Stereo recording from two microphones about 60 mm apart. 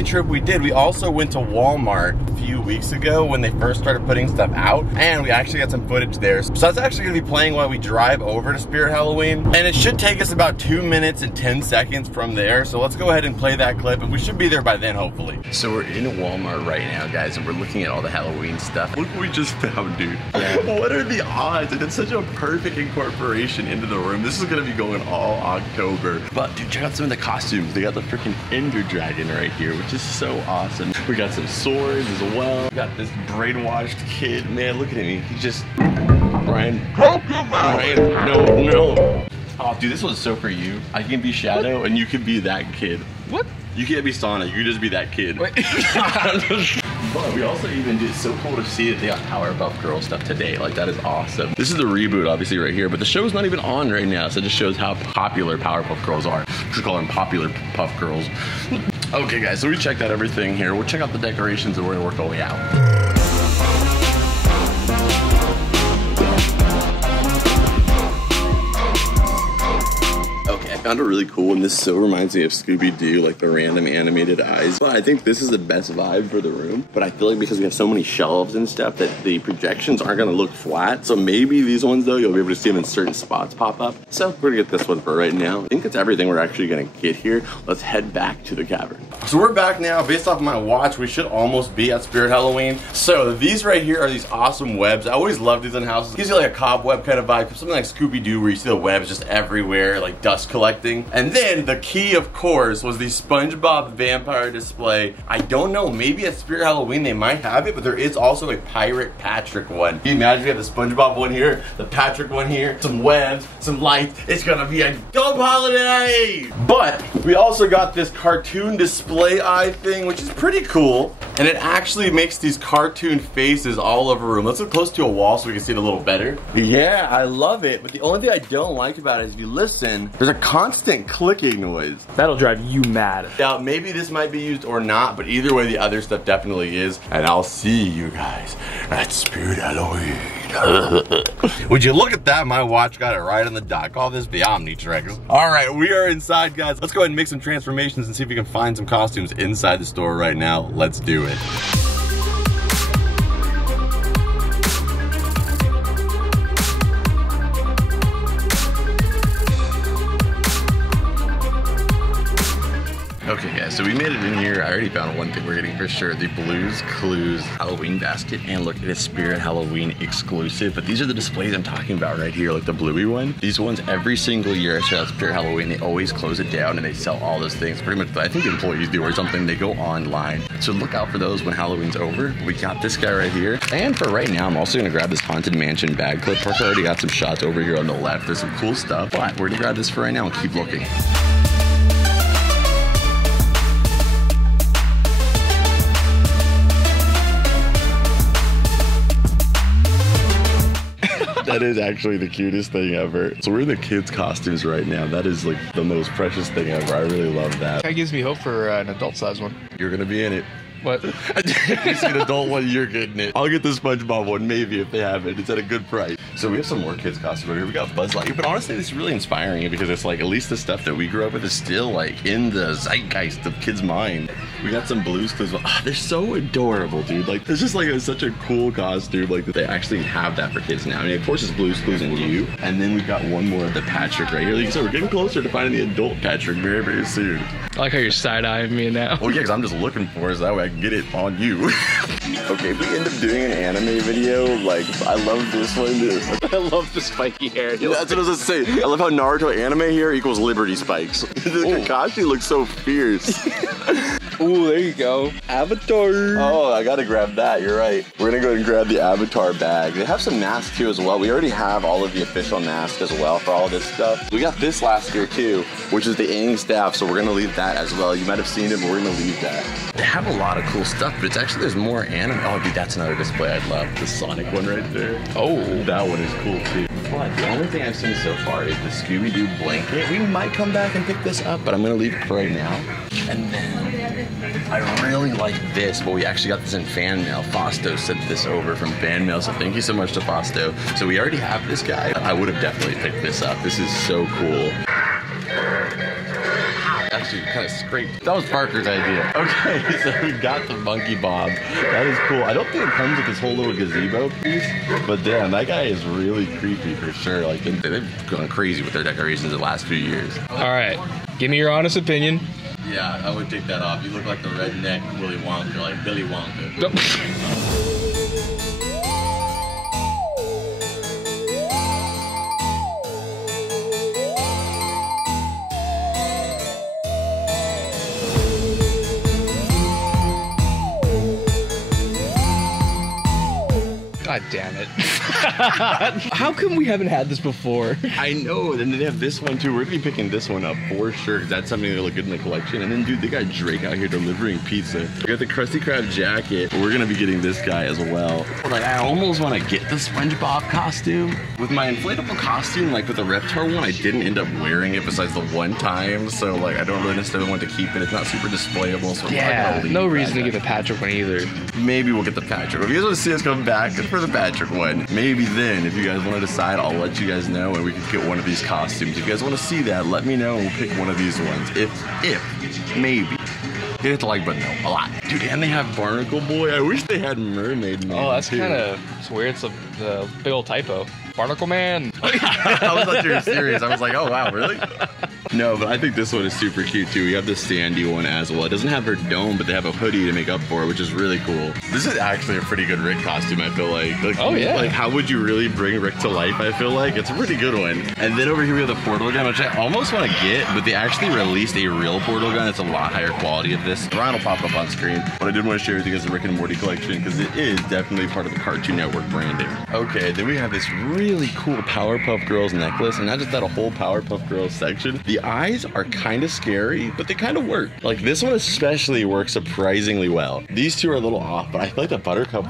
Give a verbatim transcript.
trip we did, we also went to Walmart a few weeks ago when they first started putting stuff out, and we actually got some footage there. So that's actually gonna be playing while we drive over to Spirit Halloween, and it should take us about two minutes and ten seconds from there. So let's go ahead and play that clip, and we should be there by then, hopefully. So we're in Walmart right now, guys, and we're looking at all the Halloween stuff. Look what we just found, dude. Yeah. What are the odds? And it's such a perfect incorporation into the room. This is gonna be going all October. But dude, check out some of the costumes. They got the freaking Ender Dragon right here, which is so awesome. We got some swords as well. We got this brainwashed kid. Man, look at him. He just Brian. Brian. No, no. Oh, dude, this one's so for you. I can be Shadow, what? And you can be that kid. What? You can't be Sonic. You can just be that kid. Wait. But we also even did, it's so cool to see that they got Powerpuff Girl stuff today. Like, that is awesome. This is the reboot, obviously, right here, but the show's not even on right now, so it just shows how popular Powerpuff Girls are. Just call them Popular Puff Girls. Okay, guys, so we checked out everything here. We'll check out the decorations and we're gonna work our way out. I found it really cool, and this so reminds me of Scooby-Doo, like the random animated eyes. But I think this is the best vibe for the room. But I feel like because we have so many shelves and stuff that the projections aren't gonna look flat. So maybe these ones though, you'll be able to see them in certain spots pop up. So we're gonna get this one for right now. I think that's everything we're actually gonna get here. Let's head back to the cavern. So we're back now. Based off my watch, we should almost be at Spirit Halloween. So these right here are these awesome webs. I always love these in houses. It gives you like a cobweb kind of vibe. Something like Scooby-Doo where you see the webs just everywhere, like dust collecting. And then the key, of course, was the SpongeBob vampire display. I don't know, maybe at Spirit Halloween they might have it, but there is also a Pirate Patrick one. Can you imagine we have the SpongeBob one here, the Patrick one here, some webs, some lights. It's gonna be a dope holiday! But we also got this cartoon display eye thing, which is pretty cool. And it actually makes these cartoon faces all over a room. Let's look close to a wall so we can see it a little better. Yeah, I love it. But the only thing I don't like about it is if you listen, there's a constant clicking noise. That'll drive you mad. Now, maybe this might be used or not, but either way, the other stuff definitely is. And I'll see you guys at Spirit Halloween. Would you look at that? My watch got it right on the dot. Call this the Omnitrix. All right, we are inside, guys. Let's go ahead and make some transformations and see if we can find some costumes inside the store right now. Let's do it. Okay guys, so we made it in here. I already found one thing we're getting for sure. The Blue's Clues Halloween basket. And look, it is Spirit Halloween exclusive. But these are the displays I'm talking about right here, like the bluey one. These ones every single year at Spirit Halloween, they always close it down and they sell all those things. Pretty much, I think the employees do or something. They go online. So look out for those when Halloween's over. We got this guy right here. And for right now, I'm also gonna grab this Haunted Mansion bag clip. Parker already got some shots over here on the left. There's some cool stuff. But we're gonna grab this for right now and keep looking. That is actually the cutest thing ever. So we're in the kids' costumes right now. That is like the most precious thing ever. I really love that. That gives me hope for uh, an adult size one. You're gonna be in it. What? If you see an adult one, you're getting it. I'll get the SpongeBob one maybe if they have it. It's at a good price. So we have some more kids costumes over here. We got Buzz Lightyear, but honestly, this is really inspiring because it's like at least the stuff that we grew up with is still like in the zeitgeist of kids' mind. We got some Blues Clues. Oh, they're so adorable, dude. Like it's just like a, such a cool costume. Like that they actually have that for kids now. I mean, of course, it's Blues Clues and you. And then we've got one more of the Patrick right here. Like, so we're getting closer to finding the adult Patrick very, very soon. I like how you're side-eyeing me now. Oh yeah, because I'm just looking for it so that way I can get it on you. Okay, if we end up doing an anime video, like I love this one. I love the spiky hair. Yeah, that's what I was gonna say. I love how Naruto anime hair equals Liberty Spikes. The Kakashi looks so fierce. Ooh, there you go. Avatar. Oh, I gotta grab that. You're right. We're gonna go ahead and grab the Avatar bag. They have some masks too as well. We already have all of the official masks as well for all this stuff. We got this last year too, which is the Aang staff. So we're gonna leave that as well. You might have seen it, but we're gonna leave that. They have a lot of cool stuff, but it's actually there's more anime. Oh, dude, that's another display I'd love. The Sonic one right there. Oh, that one is cool too. But the only thing I've seen so far is the Scooby-Doo blanket. We might come back and pick this up, but I'm gonna leave it for right now. And then I really like this, but we actually got this in fan mail. Fausto sent this over from fan mail, so thank you so much to Fausto. So we already have this guy. I would have definitely picked this up. This is so cool. Actually, kind of scraped. That was Parker's idea. Okay, so we got the Monkey Bob. That is cool. I don't think it comes with this whole little gazebo piece, but damn, that guy is really creepy for sure. Like they've gone crazy with their decorations the last few years. All right, give me your honest opinion. Yeah, I would take that off. You look like the redneck Willy Wonka, like Billy Wonka. Nope. God damn it. How come we haven't had this before? I know, and then they have this one too. We're gonna be picking this one up for sure, because that's something that'll look good in the collection. And then dude, they got Drake out here delivering pizza. We got the Krusty Krab jacket. We're gonna be getting this guy as well. Like I almost wanna get the SpongeBob costume. With my inflatable costume, like with the Reptar one, I didn't end up wearing it besides the one time. So like I don't really necessarily want to keep it. It's not super displayable, so yeah, no reason to get the Patrick one either. Maybe we'll get the Patrick. If you guys want to see us come back for the Patrick one, maybe then if you guys want to decide, I'll let you guys know and we can get one of these costumes. If you guys want to see that, let me know and we'll pick one of these ones. If, if, maybe. Hit the like button though, a lot. Dude, and they have Barnacle Boy. I wish they had Mermaid Man. Oh, that's kind of weird. It's a the big old typo. Barnacle Man. I thought you were serious. I was like, oh wow, really? No, but I think this one is super cute too. We have the Sandy one as well. It doesn't have her dome, but they have a hoodie to make up for it, which is really cool. This is actually a pretty good Rick costume, I feel like. like oh yeah. Like how would you really bring Rick to life, I feel like? It's a pretty good one. And then over here we have the portal gun, which I almost want to get, but they actually released a real portal gun. It's a lot higher quality of this. Ryan will pop up on screen. But I did want to share with you guys the Rick and Morty collection because it is definitely part of the Cartoon Network branding. Okay, then we have this really cool Powerpuff Girls necklace, and not just that, a whole Powerpuff Girls section. The eyes are kind of scary, but they kind of work. Like this one especially works surprisingly well. These two are a little off, but I feel like the Buttercup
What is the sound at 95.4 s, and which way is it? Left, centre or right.
Speech, centre.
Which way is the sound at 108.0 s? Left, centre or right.
Centre.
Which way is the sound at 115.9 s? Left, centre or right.
Centre.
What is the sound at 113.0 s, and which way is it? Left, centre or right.
Speech, left.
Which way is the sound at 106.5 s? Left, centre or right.
Centre.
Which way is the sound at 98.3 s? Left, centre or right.
Centre.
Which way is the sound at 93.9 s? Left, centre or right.
Centre.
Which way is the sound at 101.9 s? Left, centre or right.
Centre.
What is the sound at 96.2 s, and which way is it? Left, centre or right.
Speech, centre.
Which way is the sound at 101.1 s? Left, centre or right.
Centre.